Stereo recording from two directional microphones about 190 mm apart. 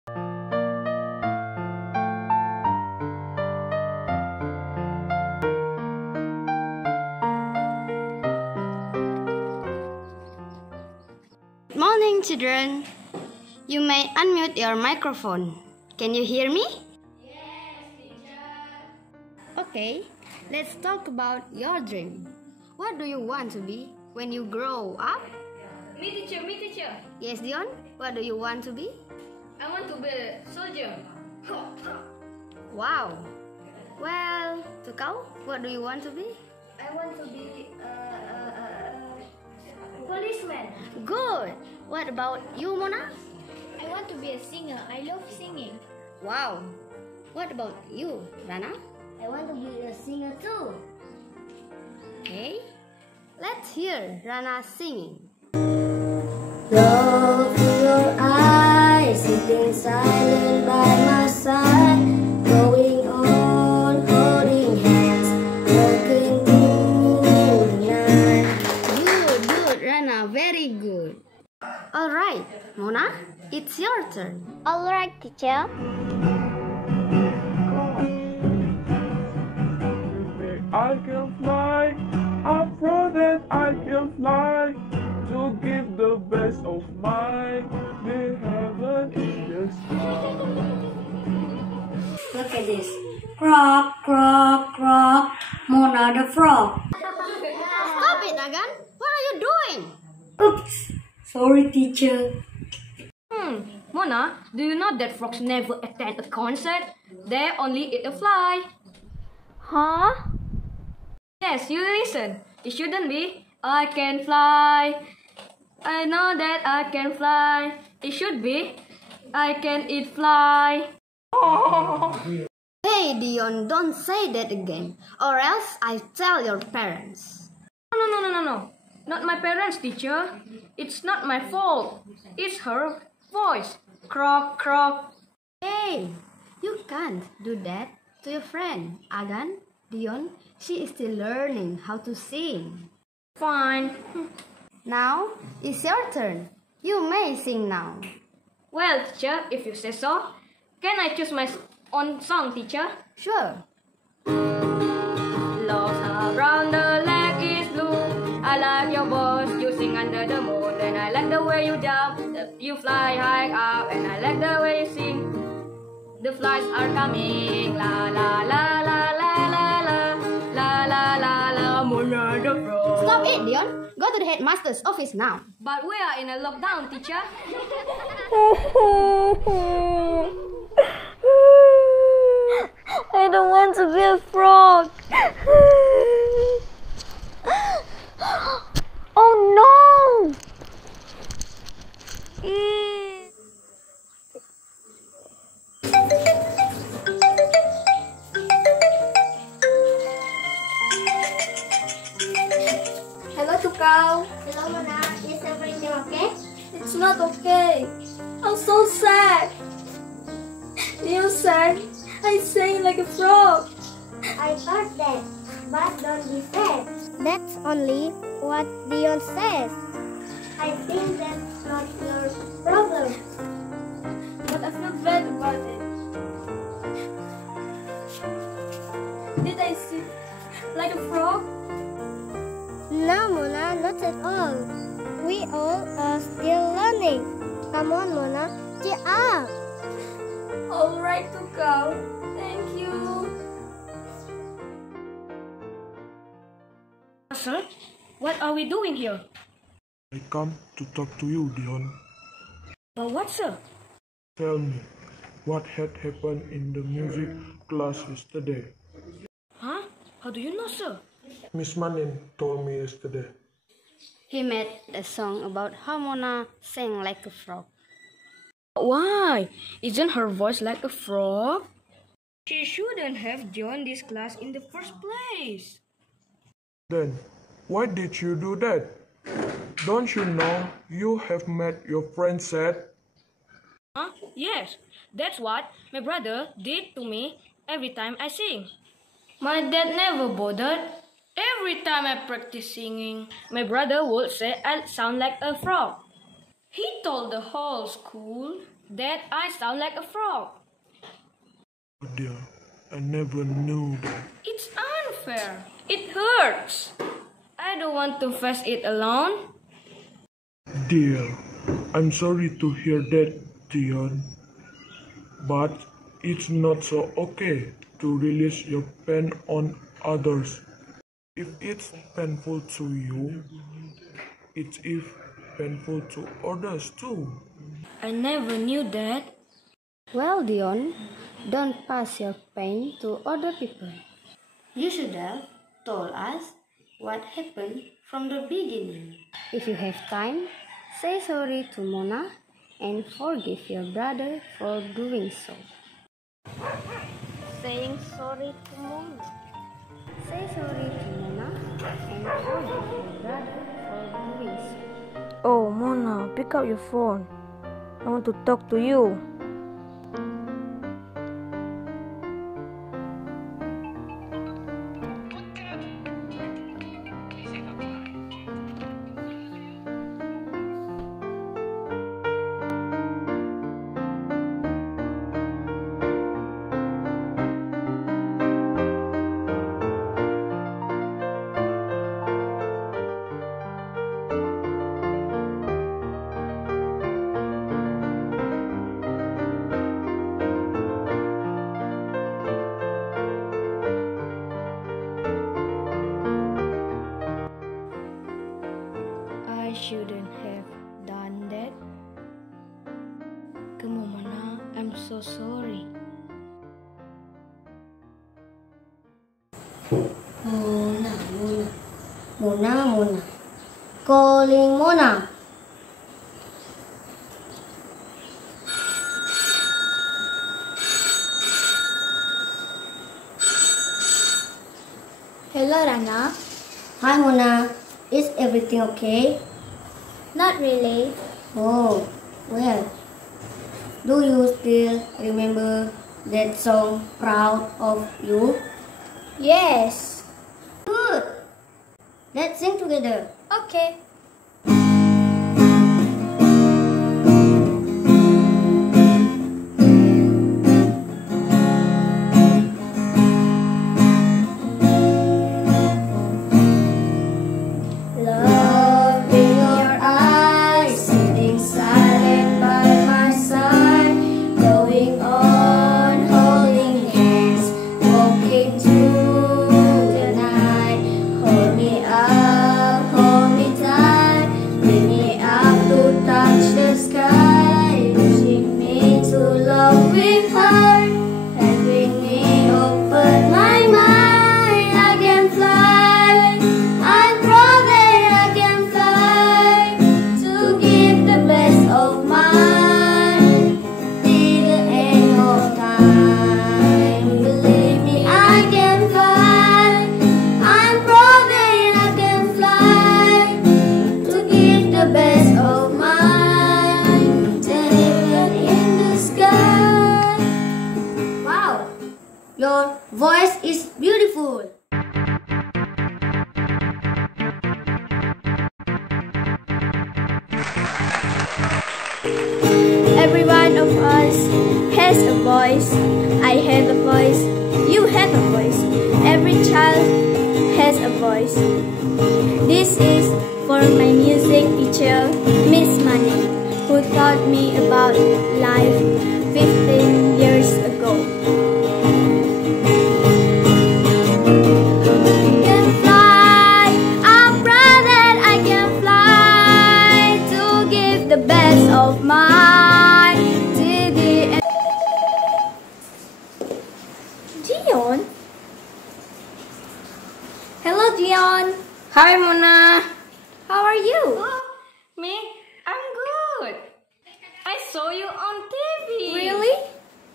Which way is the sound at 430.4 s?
15° left (ahead or behind).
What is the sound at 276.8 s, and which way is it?
Speech, 15° right (ahead or behind).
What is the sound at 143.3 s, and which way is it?
A woman's voice, centre (ahead or behind).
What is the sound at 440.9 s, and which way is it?
Laughter, centre (ahead or behind).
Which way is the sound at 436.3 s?
Centre (ahead or behind).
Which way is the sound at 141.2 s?
Centre (ahead or behind).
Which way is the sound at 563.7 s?
10° left (ahead or behind).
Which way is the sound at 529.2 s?
5° left (ahead or behind).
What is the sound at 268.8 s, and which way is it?
Speech, 20° right (ahead or behind).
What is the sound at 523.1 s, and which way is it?
Music, 5° left (ahead or behind).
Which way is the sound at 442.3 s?
Centre (ahead or behind).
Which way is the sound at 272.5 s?
50° right (ahead or behind).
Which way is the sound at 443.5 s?
20° left (ahead or behind).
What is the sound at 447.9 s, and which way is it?
Guitar, 10° left (ahead or behind).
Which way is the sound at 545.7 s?
5° left (ahead or behind).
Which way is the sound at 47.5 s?
5° right (ahead or behind).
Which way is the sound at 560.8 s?
5° left (ahead or behind).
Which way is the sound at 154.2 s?
15° right (ahead or behind).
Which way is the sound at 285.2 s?
10° right (ahead or behind).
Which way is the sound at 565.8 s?
5° right (ahead or behind).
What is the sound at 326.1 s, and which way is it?
Speech, 10° right (ahead or behind).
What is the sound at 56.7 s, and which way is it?
Music, 15° left (ahead or behind).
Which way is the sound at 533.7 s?
5° left (ahead or behind).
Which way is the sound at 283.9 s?
5° right (ahead or behind).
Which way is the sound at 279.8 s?
15° right (ahead or behind).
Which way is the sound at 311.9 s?
10° right (ahead or behind).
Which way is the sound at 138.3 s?
Centre (ahead or behind).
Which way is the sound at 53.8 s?
5° right (ahead or behind).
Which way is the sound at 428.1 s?
5° left (ahead or behind).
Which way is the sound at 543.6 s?
35° right (ahead or behind).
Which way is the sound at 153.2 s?
15° right (ahead or behind).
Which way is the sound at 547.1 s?
5° left (ahead or behind).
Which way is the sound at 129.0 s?
5° left (ahead or behind).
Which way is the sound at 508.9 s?
20° left (ahead or behind).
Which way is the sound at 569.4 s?
5° left (ahead or behind).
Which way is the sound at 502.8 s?
20° left (ahead or behind).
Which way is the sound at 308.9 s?
10° right (ahead or behind).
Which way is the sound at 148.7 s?
5° right (ahead or behind).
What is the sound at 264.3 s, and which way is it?
A woman's voice, 5° right (ahead or behind).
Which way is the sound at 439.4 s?
20° left (ahead or behind).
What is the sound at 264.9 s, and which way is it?
Speech, 15° right (ahead or behind).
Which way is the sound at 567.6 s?
10° right (ahead or behind).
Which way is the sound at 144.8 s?
15° right (ahead or behind).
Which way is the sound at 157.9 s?
15° right (ahead or behind).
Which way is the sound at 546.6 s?
5° left (ahead or behind).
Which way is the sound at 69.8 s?
55° left (ahead or behind).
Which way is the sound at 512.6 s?
Centre (ahead or behind).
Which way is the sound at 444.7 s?
10° left (ahead or behind).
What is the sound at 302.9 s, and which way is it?
A woman's voice, 10° right (ahead or behind).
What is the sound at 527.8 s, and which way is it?
Speech, 5° left (ahead or behind).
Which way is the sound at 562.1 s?
20° right (ahead or behind).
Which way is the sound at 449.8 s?
10° left (ahead or behind).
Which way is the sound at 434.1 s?
Centre (ahead or behind).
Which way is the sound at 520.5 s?
Centre (ahead or behind).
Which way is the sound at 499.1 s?
20° left (ahead or behind).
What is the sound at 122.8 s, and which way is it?
A child's voice, 15° right (ahead or behind).